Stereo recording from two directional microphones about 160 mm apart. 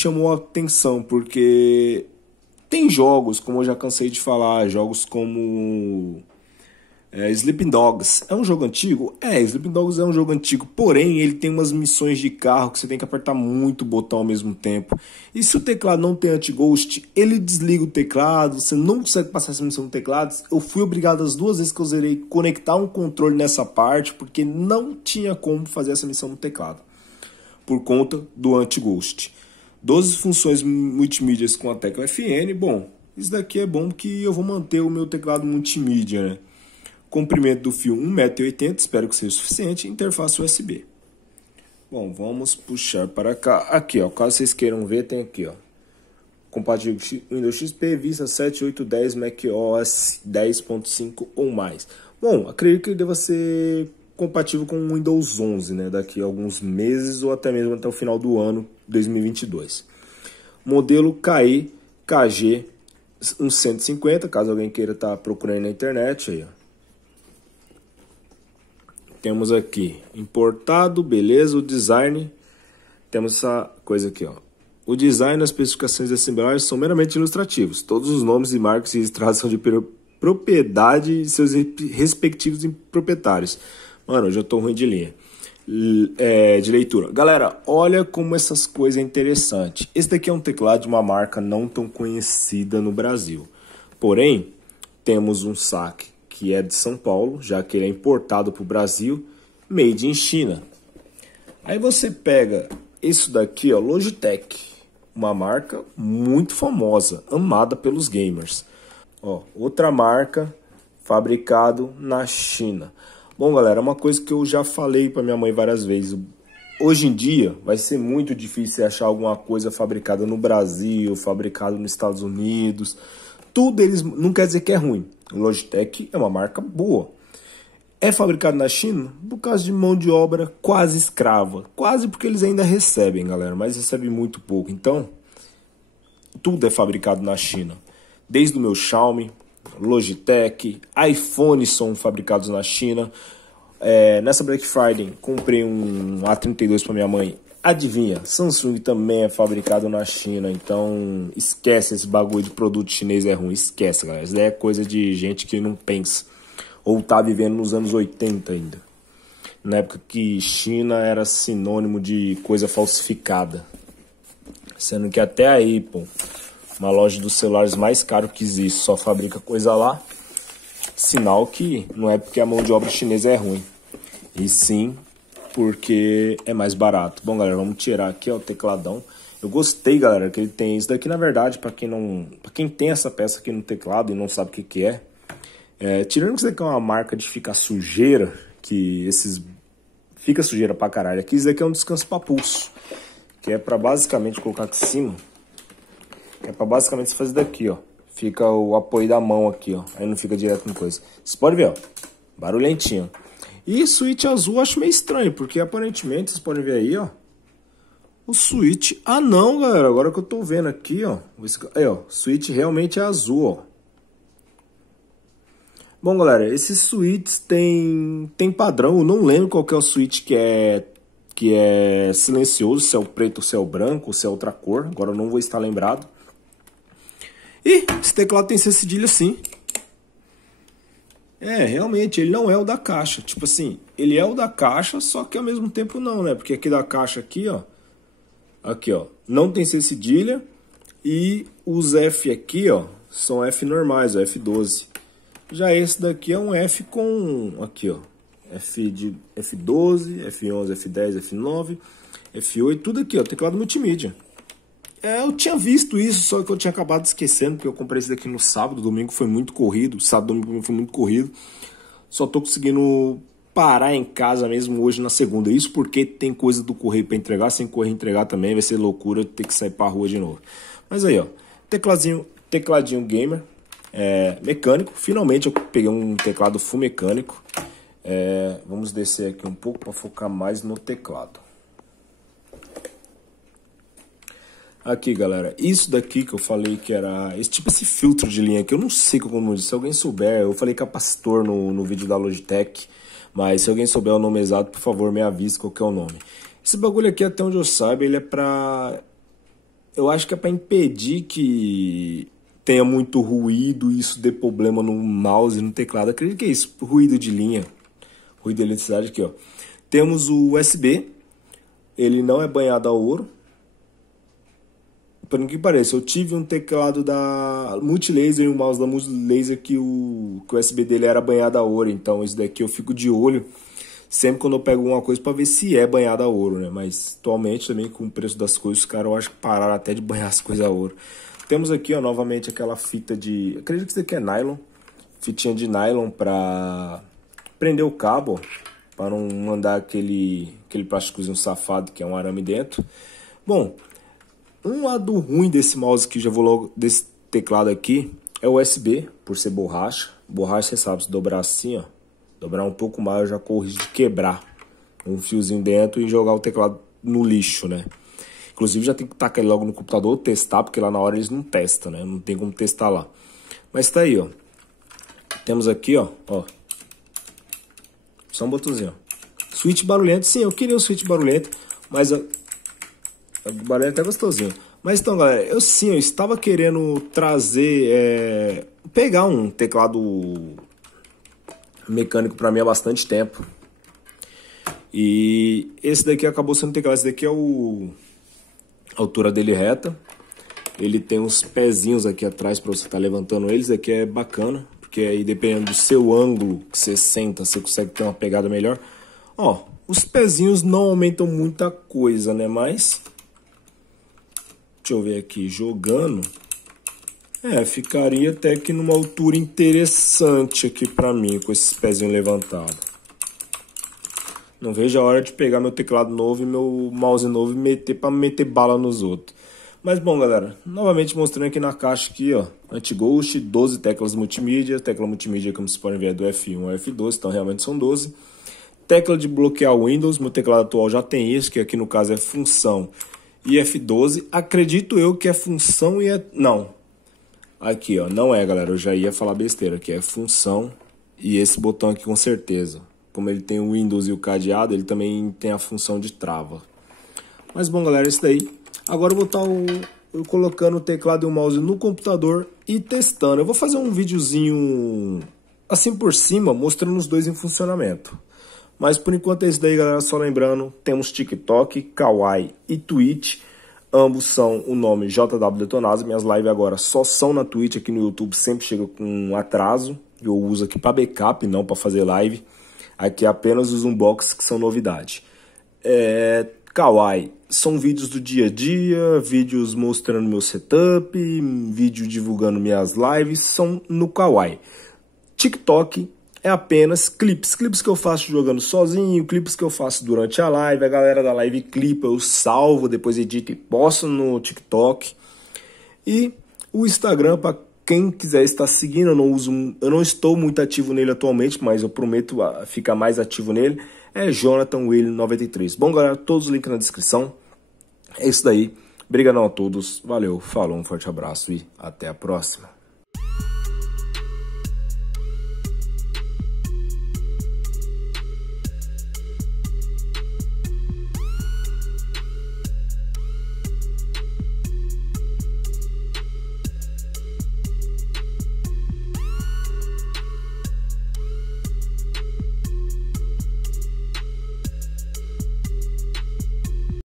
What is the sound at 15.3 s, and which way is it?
Speech, 50° left (ahead or behind).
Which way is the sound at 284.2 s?
20° left (ahead or behind).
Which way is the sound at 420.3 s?
40° left (ahead or behind).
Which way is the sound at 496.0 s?
35° left (ahead or behind).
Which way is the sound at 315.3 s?
35° left (ahead or behind).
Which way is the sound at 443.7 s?
30° left (ahead or behind).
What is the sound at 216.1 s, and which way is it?
Speech, 20° left (ahead or behind).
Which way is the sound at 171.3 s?
35° left (ahead or behind).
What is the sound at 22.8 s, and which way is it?
Speech, 20° left (ahead or behind).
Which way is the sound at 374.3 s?
35° left (ahead or behind).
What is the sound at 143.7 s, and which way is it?
Speech, 25° left (ahead or behind).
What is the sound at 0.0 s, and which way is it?
Speech, 40° left (ahead or behind).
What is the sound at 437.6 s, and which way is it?
A man's voice, 40° left (ahead or behind).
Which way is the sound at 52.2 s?
20° left (ahead or behind).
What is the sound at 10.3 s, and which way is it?
Speech, 50° left (ahead or behind).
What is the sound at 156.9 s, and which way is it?
Speech, 20° left (ahead or behind).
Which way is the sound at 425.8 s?
40° left (ahead or behind).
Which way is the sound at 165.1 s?
35° left (ahead or behind).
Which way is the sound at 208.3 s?
55° left (ahead or behind).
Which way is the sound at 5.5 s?
60° left (ahead or behind).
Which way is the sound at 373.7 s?
25° left (ahead or behind).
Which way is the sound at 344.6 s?
25° left (ahead or behind).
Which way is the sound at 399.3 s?
60° left (ahead or behind).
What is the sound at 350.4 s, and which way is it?
Speech, 30° left (ahead or behind).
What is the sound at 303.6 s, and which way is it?
Speech, 30° left (ahead or behind).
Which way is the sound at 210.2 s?
25° left (ahead or behind).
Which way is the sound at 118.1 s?
Centre (ahead or behind).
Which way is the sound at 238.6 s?
30° left (ahead or behind).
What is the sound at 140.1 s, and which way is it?
Speech, 35° left (ahead or behind).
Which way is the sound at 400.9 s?
30° left (ahead or behind).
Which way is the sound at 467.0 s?
20° left (ahead or behind).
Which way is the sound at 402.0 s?
50° left (ahead or behind).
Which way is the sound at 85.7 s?
25° left (ahead or behind).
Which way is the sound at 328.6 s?
55° left (ahead or behind).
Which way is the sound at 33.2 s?
50° left (ahead or behind).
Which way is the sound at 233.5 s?
40° left (ahead or behind).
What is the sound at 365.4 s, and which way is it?
Speech, 40° left (ahead or behind).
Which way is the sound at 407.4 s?
60° left (ahead or behind).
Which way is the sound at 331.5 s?
35° left (ahead or behind).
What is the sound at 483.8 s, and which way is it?
Speech, centre (ahead or behind).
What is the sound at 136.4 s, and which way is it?
Speech, 40° left (ahead or behind).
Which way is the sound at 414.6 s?
35° left (ahead or behind).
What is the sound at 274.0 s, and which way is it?
Speech, 45° left (ahead or behind).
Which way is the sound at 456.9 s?
20° left (ahead or behind).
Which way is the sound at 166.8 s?
45° left (ahead or behind).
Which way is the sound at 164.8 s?
30° left (ahead or behind).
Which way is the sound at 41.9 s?
50° left (ahead or behind).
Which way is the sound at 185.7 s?
35° left (ahead or behind).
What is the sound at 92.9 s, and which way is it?
Speech, 30° left (ahead or behind).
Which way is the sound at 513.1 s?
Centre (ahead or behind).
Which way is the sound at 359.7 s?
30° left (ahead or behind).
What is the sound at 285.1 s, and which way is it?
Speech, 30° left (ahead or behind).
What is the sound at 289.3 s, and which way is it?
Speech, 30° left (ahead or behind).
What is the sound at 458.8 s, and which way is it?
Speech, 30° left (ahead or behind).